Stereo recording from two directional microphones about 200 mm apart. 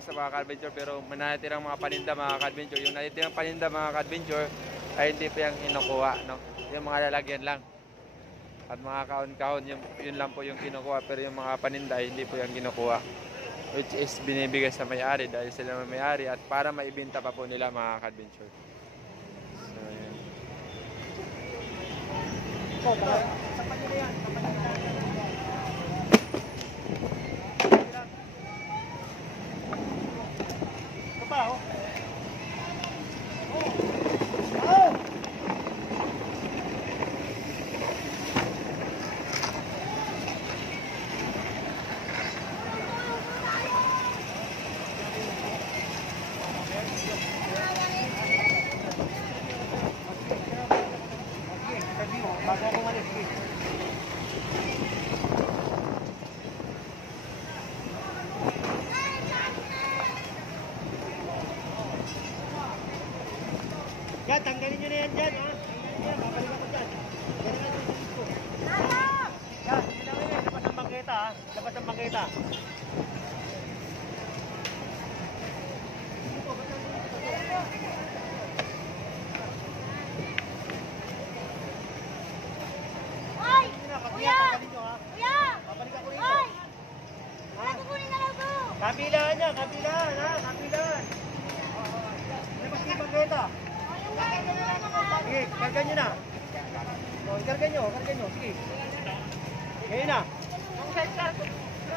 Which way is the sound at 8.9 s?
10° right (ahead or behind).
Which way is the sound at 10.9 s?
10° left (ahead or behind).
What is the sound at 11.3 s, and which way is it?
Speech, 5° left (ahead or behind).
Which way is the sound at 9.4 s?
Centre (ahead or behind).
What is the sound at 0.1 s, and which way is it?
Speech, 10° left (ahead or behind).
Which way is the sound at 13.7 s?
15° right (ahead or behind).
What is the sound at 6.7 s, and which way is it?
Speech, 10° left (ahead or behind).